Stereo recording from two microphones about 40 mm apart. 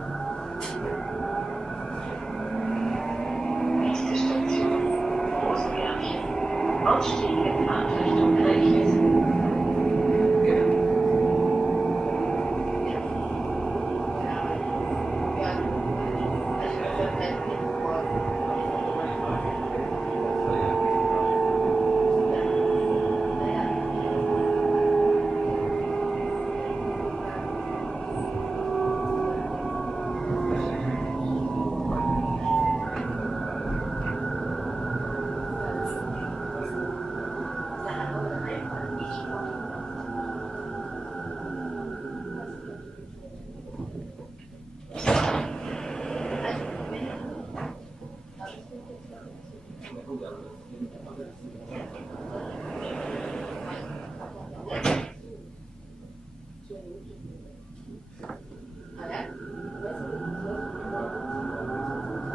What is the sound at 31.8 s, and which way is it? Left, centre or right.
Music, centre.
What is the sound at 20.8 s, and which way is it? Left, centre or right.
Vehicle, centre.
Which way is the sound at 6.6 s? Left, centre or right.
Centre.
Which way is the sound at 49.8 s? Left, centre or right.
Centre.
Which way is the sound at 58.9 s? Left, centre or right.
Centre.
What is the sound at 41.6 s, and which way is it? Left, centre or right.
Music, centre.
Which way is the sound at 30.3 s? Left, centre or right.
Centre.